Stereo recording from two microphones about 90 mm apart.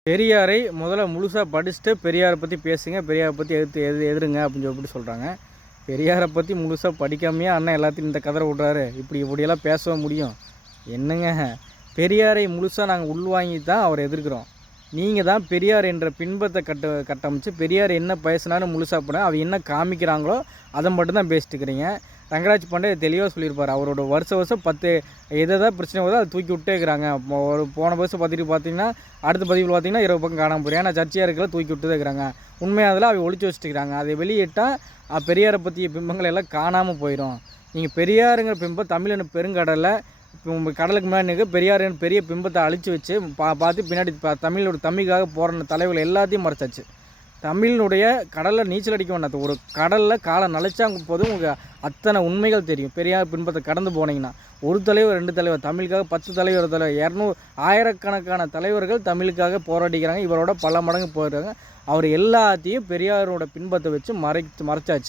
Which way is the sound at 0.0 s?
20° right (ahead or behind).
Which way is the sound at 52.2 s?
45° right (ahead or behind).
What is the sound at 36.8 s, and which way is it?
Speech, 45° right (ahead or behind).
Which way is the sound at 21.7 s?
30° right (ahead or behind).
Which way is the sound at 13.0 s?
45° right (ahead or behind).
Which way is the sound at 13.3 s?
30° right (ahead or behind).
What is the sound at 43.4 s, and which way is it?
Speech, 35° right (ahead or behind).